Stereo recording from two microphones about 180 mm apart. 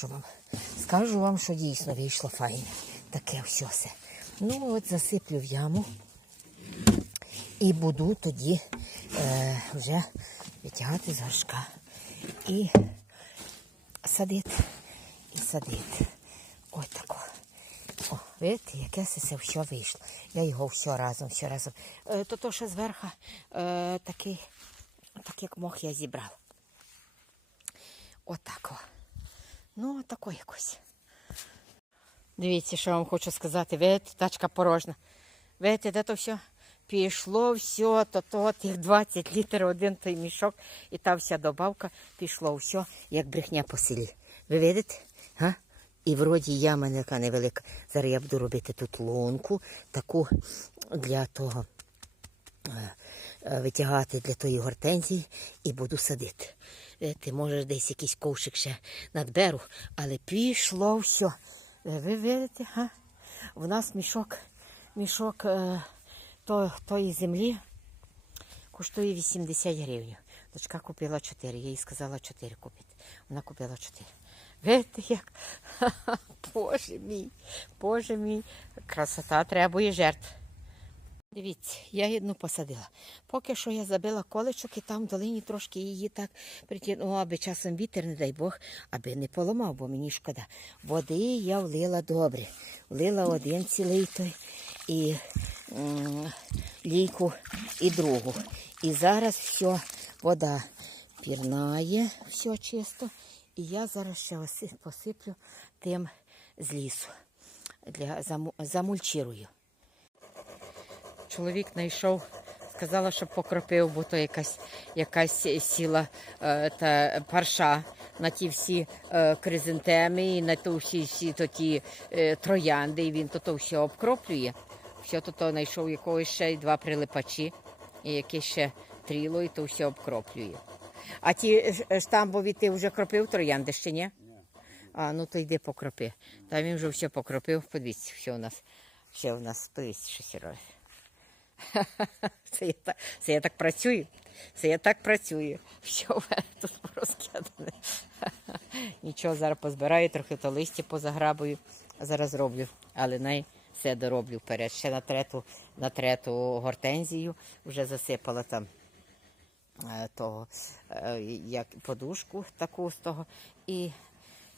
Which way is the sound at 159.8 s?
15° left (ahead or behind).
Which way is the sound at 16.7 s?
15° right (ahead or behind).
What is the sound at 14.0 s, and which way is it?
Speech, 10° right (ahead or behind).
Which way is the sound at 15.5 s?
15° right (ahead or behind).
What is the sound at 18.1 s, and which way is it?
Speech, 15° right (ahead or behind).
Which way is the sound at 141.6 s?
10° left (ahead or behind).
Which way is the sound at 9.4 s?
15° right (ahead or behind).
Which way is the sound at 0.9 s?
15° right (ahead or behind).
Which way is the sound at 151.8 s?
15° left (ahead or behind).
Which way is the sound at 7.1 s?
15° right (ahead or behind).